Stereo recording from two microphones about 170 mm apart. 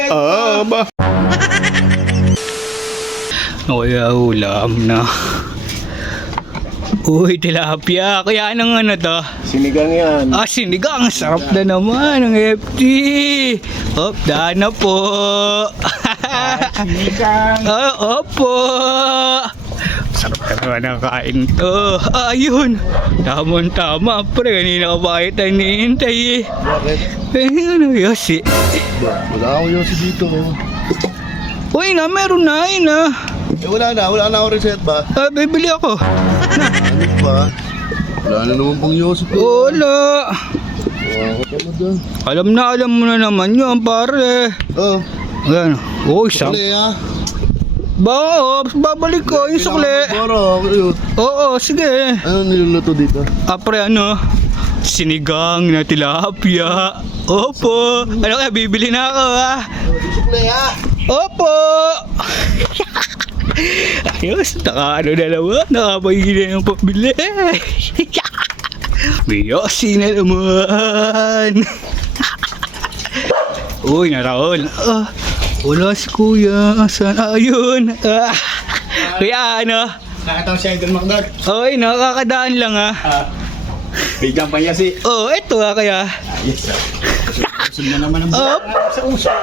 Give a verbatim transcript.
Ah, ba? Uy, ulam na. Uy, tilapia. Kaya anong ano to? Sinigang yan. Ah, sinigang. Sarap na naman ang F T. Hop, daan na po. Sinigang. Oh, opo. Sarap ka naman ang kain to. Ah, ayun. Tama-tama, pre. Kanina ka ba kayo tayo nihintay eh. Bakit? Eh, ano, Yossi? Wala ako Yossi dito. Uy na, meron na yun ah. Eh, wala na. Wala na ako reset ba? Ah, bibili ako. Na. Ano ba? Wala na naman pong Yossi po. Wala. Wow, alam na, alam mo na naman yun, pare. Oo. Oh. Ayan. Uy, sam. Sukli ah. Ba, babalik ko yung sukli. Oo, sige. Ano niluluto dito? Ah, pre, ano? Sinigang na tilapia. Opo. Ano kaya, bibili na ako ha? Sukli ha? Opo. Ayos, naka ano na naman. Nakapagigil na yung pabili. Biyosi na naman. Uy, naraon. Ah, wala si kuya. Saan? Ayun. Ah, kaya ano? Nakatang siya Idol Macdog. Uy, nakakadaan lang ha. Ah. Biglang pa niya si... Oh, eto ha kaya. Yes sir. Gusto na naman ang buwan sa uso.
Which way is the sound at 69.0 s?
10° right (ahead or behind).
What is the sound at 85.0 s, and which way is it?
Speech, centre (ahead or behind).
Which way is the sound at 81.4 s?
5° right (ahead or behind).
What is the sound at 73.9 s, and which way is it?
Speech, centre (ahead or behind).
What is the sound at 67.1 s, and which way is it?
Speech, 5° right (ahead or behind).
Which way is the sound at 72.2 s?
Centre (ahead or behind).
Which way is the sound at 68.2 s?
5° left (ahead or behind).